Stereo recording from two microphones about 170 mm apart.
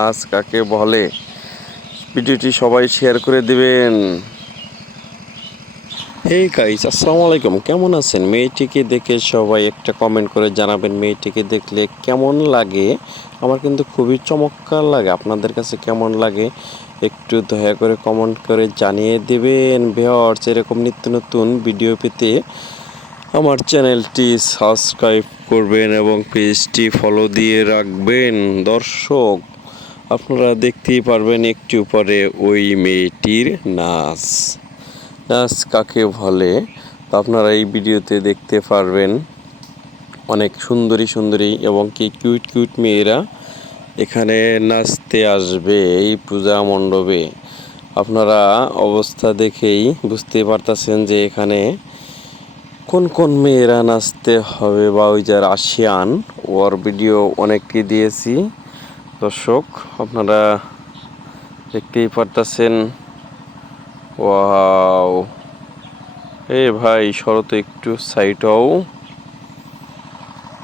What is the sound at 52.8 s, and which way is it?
Speech, 15° left (ahead or behind).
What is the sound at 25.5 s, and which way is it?
Speech, 55° left (ahead or behind).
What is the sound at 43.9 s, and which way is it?
Speech, 50° left (ahead or behind).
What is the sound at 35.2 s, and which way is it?
Speech, 25° left (ahead or behind).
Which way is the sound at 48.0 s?
30° left (ahead or behind).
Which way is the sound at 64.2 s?
Centre (ahead or behind).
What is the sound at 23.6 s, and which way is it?
Speech, 35° left (ahead or behind).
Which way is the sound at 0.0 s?
15° left (ahead or behind).